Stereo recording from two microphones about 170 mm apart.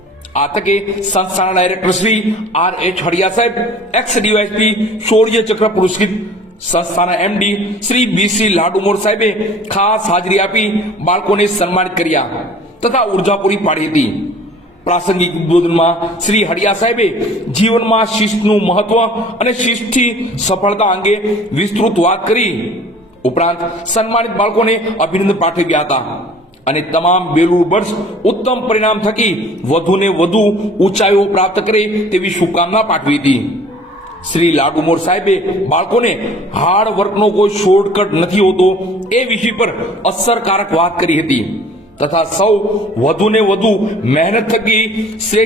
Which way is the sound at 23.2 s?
40° left (ahead or behind).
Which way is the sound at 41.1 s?
45° left (ahead or behind).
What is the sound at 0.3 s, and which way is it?
A man's voice, 45° left (ahead or behind).